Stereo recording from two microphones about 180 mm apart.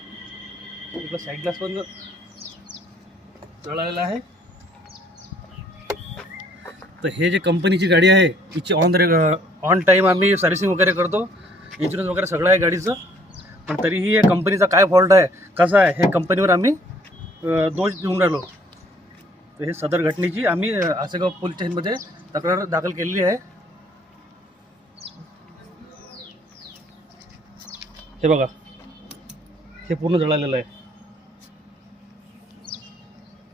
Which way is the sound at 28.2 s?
45° right (ahead or behind).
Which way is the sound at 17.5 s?
15° right (ahead or behind).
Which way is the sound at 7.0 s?
85° right.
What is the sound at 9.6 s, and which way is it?
A man's voice, 15° right (ahead or behind).